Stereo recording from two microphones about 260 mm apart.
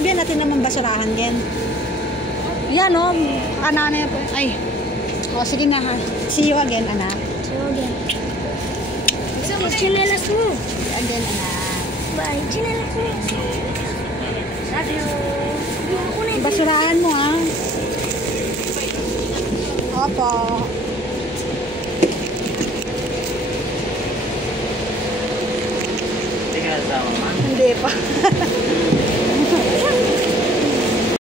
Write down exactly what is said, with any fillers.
Yan natin naman basurahan yan. Yan o, anana po. Ay. O, sige na ha. See you again, anak. See you again. Chinelas mo. See you again, anak. Bye. Chinelas mo. Love you. Basurahan mo ha. Opo. Hindi pa.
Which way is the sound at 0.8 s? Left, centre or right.
Centre.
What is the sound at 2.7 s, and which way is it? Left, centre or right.
A woman's voice, centre.